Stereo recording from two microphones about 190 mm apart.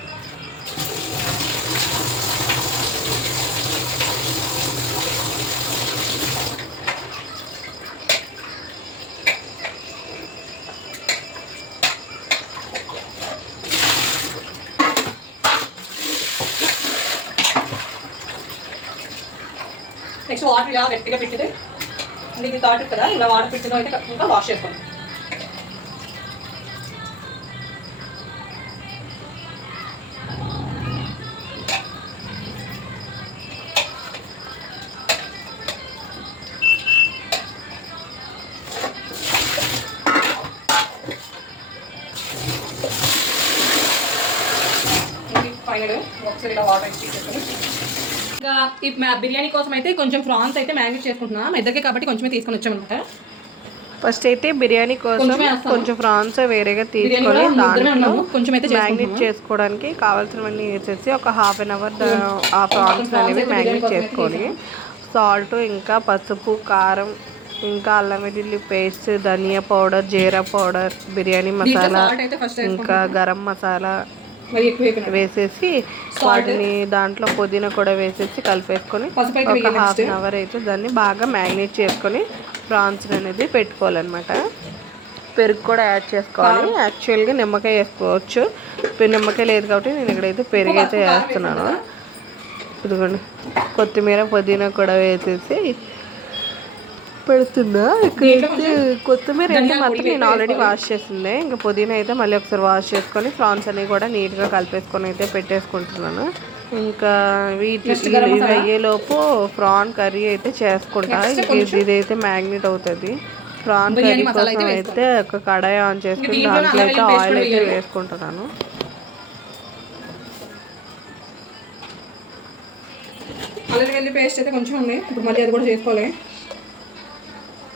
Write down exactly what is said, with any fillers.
Next water ఇలా గట్టిగా పెట్టితే ఇది తాటు కదా, ఇలా వాటర్ పెట్టిన అయితే ఇంకా వాష్ చేసుకోండి. ఫైనల్ ఒకసారి ఇలా వాటర్ ఇచ్చి చేసుకొని ఇంకా ఈ బిర్యానీ కోసం అయితే కొంచెం ప్రాన్స్ అయితే మ్యారినేట్ చేసుకుంటున్నా. మా ఇద్దరికి కాబట్టి కొంచెమే తీసుకొని వచ్చామన్నమాట. ఫస్ట్ అయితే బిర్యానీ కోసం కొంచెం ప్రాన్స్ వేరేగా తీసుకొని కొంచెం అయితే మ్యారినేట్ చేసుకోవడానికి కావాల్సినవన్నీ వేసేసి ఒక హాఫ్ అన్ అవర్ ఆ ప్రాన్స్ అనేవి మ్యారినేట్ చేసుకోవాలి. సాల్ట్, ఇంకా పసుపు, కారం, ఇంకా అల్లం వెల్లుల్లి పేస్ట్, ధనియా పౌడర్, జీరా పౌడర్, బిర్యానీ మసాలా, ఇంకా గరం మసాలా వేసేసి వాటిని దాంట్లో పుదీనా కూడా వేసేసి కలిపేసుకొని ఒక హాఫ్ అన్ అవర్ అయితే దాన్ని బాగా మ్యారినేట్ చేసుకొని ప్రాన్స్ అనేది పెట్టుకోవాలన్నమాట. పెరుగు కూడా యాడ్ చేసుకోవాలి. యాక్చువల్గా నిమ్మకాయ వేసుకోవచ్చు, నిమ్మకాయ లేదు కాబట్టి నేను ఇక్కడైతే పెరుగు అయితే వేస్తున్నాను. ఇదిగోండి కొత్తిమీర, పుదీనా కూడా వేసేసి పెడుతున్నా. ఇక్కడైతే కొత్తిమీర అయితే మాత్రం నేను ఆల్రెడీ వాష్ చేసిందే, ఇంకా పుదీనా అయితే మళ్ళీ ఒకసారి వాష్ చేసుకొని ప్రాన్స్ అన్ని కూడా నీట్గా కలిపేసుకొని అయితే పెట్టేసుకుంటున్నాను. ఇంకా వీటి ఇవి అయ్యేలోపు ప్రాన్ కర్రీ అయితే చేసుకుంటా. ఇదైతే మ్యాగ్నెట్ అవుతుంది. ప్రాన్ కర్రీ కోసం అయితే ఒక కడాయి ఆన్ చేసుకుని దాంట్లో అయితే ఆయిల్ అయితే వేసుకుంటున్నాను. అల్లం వెల్లుల్లి పేస్ట్ అయితే కొంచెం ఉంది, ఇప్పుడు మళ్ళీ అది కూడా చేసుకోవాలి.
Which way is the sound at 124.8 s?
45° right (ahead or behind).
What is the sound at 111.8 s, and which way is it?
Speech, 10° right (ahead or behind).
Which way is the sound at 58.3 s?
45° right (ahead or behind).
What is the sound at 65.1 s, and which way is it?
Speech, 10° right (ahead or behind).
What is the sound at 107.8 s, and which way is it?
Speech, 45° right (ahead or behind).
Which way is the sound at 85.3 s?
50° right (ahead or behind).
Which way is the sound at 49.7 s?
50° right (ahead or behind).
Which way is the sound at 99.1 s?
10° right (ahead or behind).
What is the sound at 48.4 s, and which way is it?
A woman's voice, 35° right (ahead or behind).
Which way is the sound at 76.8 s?
10° right (ahead or behind).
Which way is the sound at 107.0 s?
10° right (ahead or behind).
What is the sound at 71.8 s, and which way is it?
A woman's voice, 55° right (ahead or behind).